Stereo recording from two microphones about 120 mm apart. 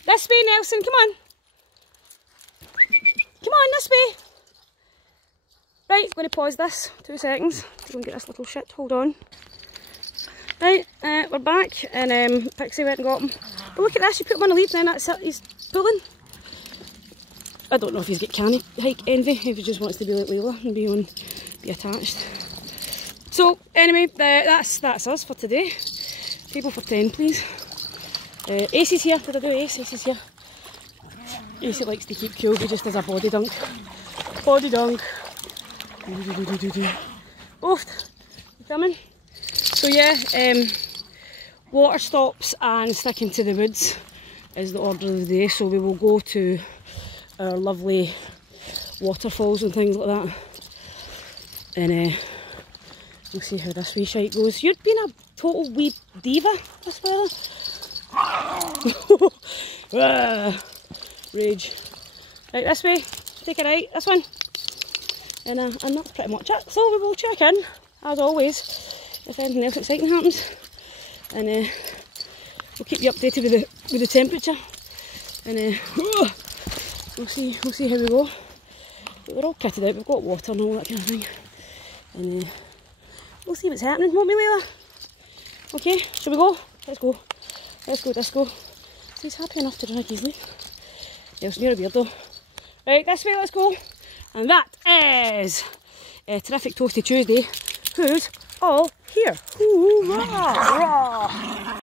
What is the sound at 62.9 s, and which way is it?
Speech, 50° left (ahead or behind).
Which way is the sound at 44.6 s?
90° left.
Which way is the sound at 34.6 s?
35° left (ahead or behind).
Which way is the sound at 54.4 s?
50° left (ahead or behind).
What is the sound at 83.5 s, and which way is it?
Speech, 35° left (ahead or behind).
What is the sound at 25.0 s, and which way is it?
Speech, 55° left (ahead or behind).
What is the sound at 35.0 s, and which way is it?
Speech, 20° left (ahead or behind).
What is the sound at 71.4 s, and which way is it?
Speech, 80° left.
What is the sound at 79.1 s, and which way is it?
Speech, 55° left (ahead or behind).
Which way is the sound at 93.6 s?
90° left.